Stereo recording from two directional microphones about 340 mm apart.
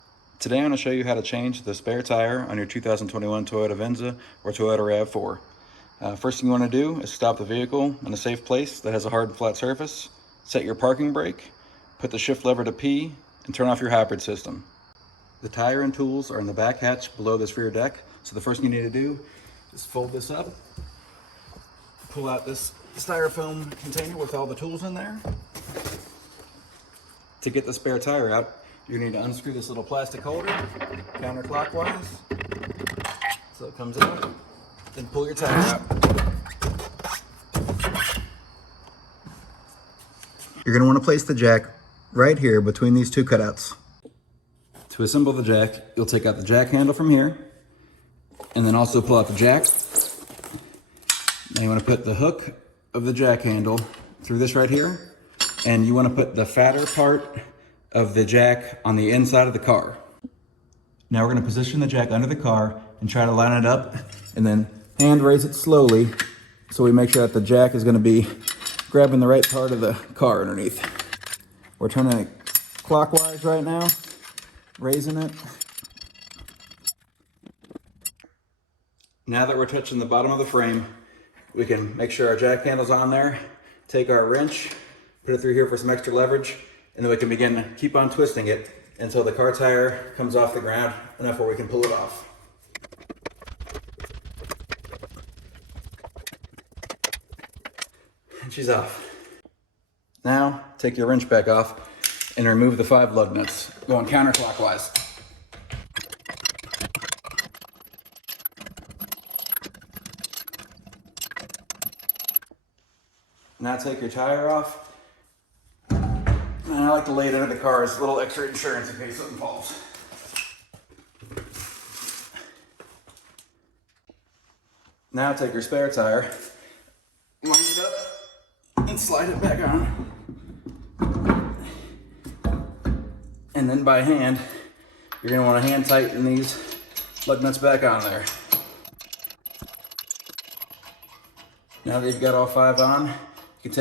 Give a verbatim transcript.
Today I'm going to show you how to change the spare tire on your two thousand twenty-one Toyota Venza or Toyota RAV four. Uh, first thing you want to do is stop the vehicle in a safe place that has a hard and flat surface, set your parking brake, put the shift lever to P, and turn off your hybrid system. The tire and tools are in the back hatch below this rear deck, so the first thing you need to do is fold this up, pull out this styrofoam container with all the tools in there. To get the spare tire out, you need to unscrew this little plastic holder counterclockwise so it comes out, then pull your tire out. You're going to want to place the jack right here between these two cutouts. To assemble the jack, you'll take out the jack handle from here and then also pull out the jack. Now you want to put the hook of the jack handle through this right here, and you want to put the fatter part of the jack on the inside of the car. Now we're going to position the jack under the car and try to line it up, and then hand raise it slowly so we make sure that the jack is going to be grabbing the right part of the car underneath. We're turning it clockwise right now, raising it. Now that we're touching the bottom of the frame, we can make sure our jack handle's on there, take our wrench, put it through here for some extra leverage, and then we can begin to keep on twisting it until the car tire comes off the ground enough where we can pull it off. And she's off. Now, take your wrench back off and remove the five lug nuts, going counterclockwise. Now take your tire off. And I like to lay it under the car as a little extra insurance in case something falls. Now take your spare tire, line it up, and slide it back on. And then by hand, you're going to want to hand tighten these lug nuts back on there. Now that you've got all five on,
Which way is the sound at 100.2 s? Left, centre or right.
Centre.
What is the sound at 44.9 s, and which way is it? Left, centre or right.
Speech, centre.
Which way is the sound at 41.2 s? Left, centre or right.
Centre.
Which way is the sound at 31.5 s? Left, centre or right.
Centre.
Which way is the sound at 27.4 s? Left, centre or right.
Centre.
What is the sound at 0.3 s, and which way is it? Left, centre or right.
Speech, centre.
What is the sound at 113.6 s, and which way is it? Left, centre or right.
Speech, centre.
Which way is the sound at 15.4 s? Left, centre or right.
Centre.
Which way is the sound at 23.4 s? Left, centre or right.
Centre.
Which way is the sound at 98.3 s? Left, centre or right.
Left.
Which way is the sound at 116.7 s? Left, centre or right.
Centre.